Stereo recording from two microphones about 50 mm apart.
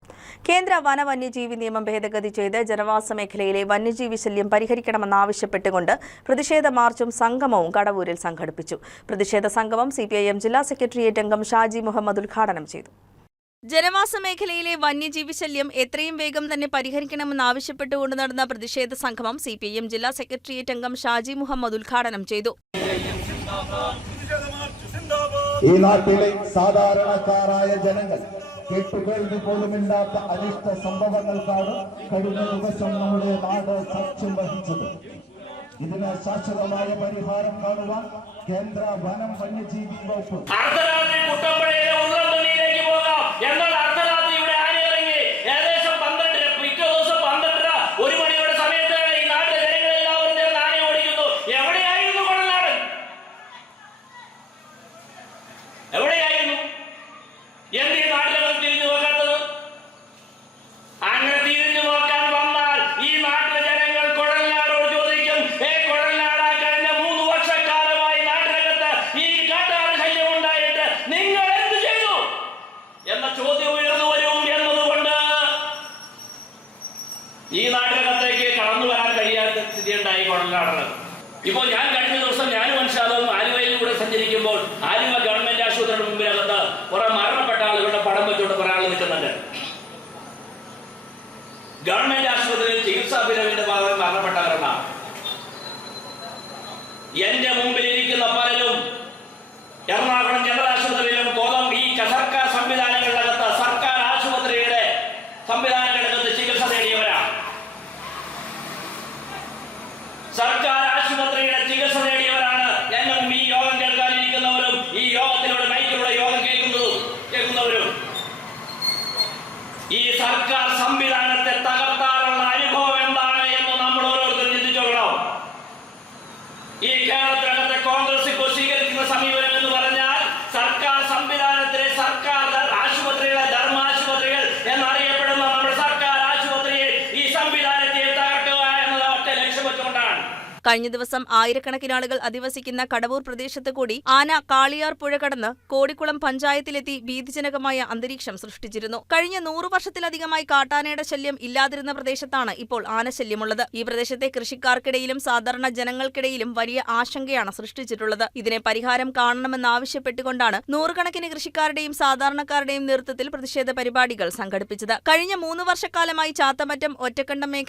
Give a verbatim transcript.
കേന്ദ്ര വന വന്യജീവി നിയമം ഭേദഗതി ചെയ്ത് ജനവാസ മേഖലയിലെ വന്യജീവി ശല്യം പരിഹരിക്കണമെന്നാവശ്യപ്പെട്ടുകൊണ്ട് പ്രതിഷേധ മാർച്ചും സംഗമവും കടവൂരിൽ സംഘടിപ്പിച്ചു. പ്രതിഷേധ സംഗമം സി പി ഐ എം ജില്ലാ സെക്രട്ടേറിയറ്റ് അംഗം ഷാജി മുഹമ്മദ് ഉദ്ഘാടനം ചെയ്തു. ജനവാസ മേഖലയിലെ വന്യജീവി ശല്യം എത്രയും വേഗം തന്നെ പരിഹരിക്കണമെന്നാവശ്യപ്പെട്ടുകൊണ്ട് നടന്ന പ്രതിഷേധ സംഗമം സി പി ഐ എം ജില്ലാ സെക്രട്ടേറിയറ്റ് അംഗം ഷാജി മുഹമ്മദ് ഉദ്ഘാടനം ചെയ്തു. ഈ നാട്ടിലെ സാധാരണക്കാരായ ജനങ്ങൾ കേട്ടുകേൾവി പോലുമില്ലാത്ത അനിഷ്ട സംഭവങ്ങൾക്കാണ് കഴിഞ്ഞ ദിവസം നമ്മുടെ നാട് സാക്ഷ്യം വഹിച്ചത്. ഇതിന് ശാശ്വതമായ പരിഹാരം കാണുവാൻ കേന്ദ്ര വനം വന്യജീവി വകുപ്പ് ഈ നാട്ടിനകത്തേക്ക് കടന്നു വരാൻ കഴിയാത്ത സ്ഥിതിയുണ്ടായി കൊള്ളനാടനം. ഇപ്പോൾ ഞാൻ കഴിഞ്ഞ ദിവസം ഞാനും മനുഷ്യാലും ആലുവയിലൂടെ സഞ്ചരിക്കുമ്പോൾ ആലുവ ഗവൺമെന്റ് ആശുപത്രിയുടെ മുമ്പിനകത്ത് കുറെ മരണപ്പെട്ട ആളുകളുടെ പടം വെച്ചുകൊണ്ട് കുറെ ആൾ നിൽക്കുന്നുണ്ട്. ഗവൺമെന്റ് ആശുപത്രിയിൽ ചികിത്സാ പിരിവിന്റെ ഭാഗം മരണപ്പെട്ടവരെന്നാണ്. എന്റെ മുമ്പിൽ ഇരിക്കുന്ന പലരും എറണാകുളം ജനറൽ ആശുപത്രിയിലും കോതം ഈ സർക്കാർ സംവിധാനങ്ങളിലകത്ത് സർക്കാർ ആശുപത്രിയുടെ സംവിധാനങ്ങളിലകത്ത് ചികിത്സ നേടിയവരാണ്. സർക്കാർ ആശുപത്രിയുടെ ചികിത്സ നേടിയവരാണ് എന്നും ഈ യോഗം കേൾക്കാനിരിക്കുന്നവരും ഈ യോഗത്തിലൂടെ മൈക്കിലൂടെ യോഗം കേൾക്കുന്നതും കേൾക്കുന്നവരും. ഈ സർക്കാർ സംവിധാനത്തെ തകർത്താനുള്ള അനുഭവം എന്താണ് എന്ന് നമ്മൾ ഓരോരുത്തരും ചിന്തിച്ചോളണം. ഈ കേരളത്തിനകത്തെ കോൺഗ്രസ് ഇപ്പോൾ സ്വീകരിക്കുന്ന സമീപനം എന്ന് പറഞ്ഞാൽ സർക്കാർ സംവിധാനത്തിലെ സർക്കാർ ആശുപത്രികളെ ധർമാശുപത്രികൾ എന്നറിയപ്പെടുന്ന നമ്മുടെ സർക്കാർ ആശുപത്രിയെ ഈ സംവിധാനത്തെ തകർക്കുക എന്നത് ഒറ്റ ലക്ഷ്യം വെച്ചുകൊണ്ടാണ്. കഴിഞ്ഞ ദിവസം ആയിരക്കണക്കിന് ആളുകൾ അധിവസിക്കുന്ന കടവൂർ പ്രദേശത്ത് കൂടി ആന കാളിയാർ പുഴ കടന്ന് കോടിക്കുളം പഞ്ചായത്തിലെത്തി ഭീതിജനകമായ അന്തരീക്ഷം സൃഷ്ടിച്ചിരുന്നു. കഴിഞ്ഞ നൂറു വർഷത്തിലധികമായി കാട്ടാനയുടെ ശല്യം ഇല്ലാതിരുന്ന പ്രദേശത്താണ് ഇപ്പോൾ ആനശല്യമുള്ളത്. ഈ പ്രദേശത്തെ കൃഷിക്കാർക്കിടയിലും സാധാരണ ജനങ്ങൾക്കിടയിലും വലിയ ആശങ്കയാണ് സൃഷ്ടിച്ചിട്ടുള്ളത്. ഇതിനെ പരിഹാരം കാണണമെന്നാവശ്യപ്പെട്ടുകൊണ്ടാണ് നൂറുകണക്കിന് കൃഷിക്കാരുടെയും സാധാരണക്കാരുടെയും നേതൃത്വത്തിൽ പ്രതിഷേധ പരിപാടികൾ സംഘടിപ്പിച്ചത്. കഴിഞ്ഞ മൂന്ന് വർഷക്കാലമായി ചാത്തമറ്റം ഒറ്റക്കണ്ടം മേഖല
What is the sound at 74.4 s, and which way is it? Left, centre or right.
Chant, left.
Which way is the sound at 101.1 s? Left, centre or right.
Centre.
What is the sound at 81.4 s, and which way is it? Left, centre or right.
A man's voice, left.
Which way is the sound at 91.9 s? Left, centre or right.
Left.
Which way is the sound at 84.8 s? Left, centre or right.
Centre.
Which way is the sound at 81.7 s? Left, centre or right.
Centre.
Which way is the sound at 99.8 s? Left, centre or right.
Left.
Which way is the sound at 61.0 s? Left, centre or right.
Left.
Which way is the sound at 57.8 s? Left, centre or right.
Left.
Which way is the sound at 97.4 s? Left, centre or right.
Centre.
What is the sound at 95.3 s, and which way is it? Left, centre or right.
Train, left.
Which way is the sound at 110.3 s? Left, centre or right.
Left.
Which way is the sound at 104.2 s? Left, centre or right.
Left.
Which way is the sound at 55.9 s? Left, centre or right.
Left.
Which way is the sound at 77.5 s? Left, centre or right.
Left.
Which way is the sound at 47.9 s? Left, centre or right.
Left.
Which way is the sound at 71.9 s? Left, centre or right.
Centre.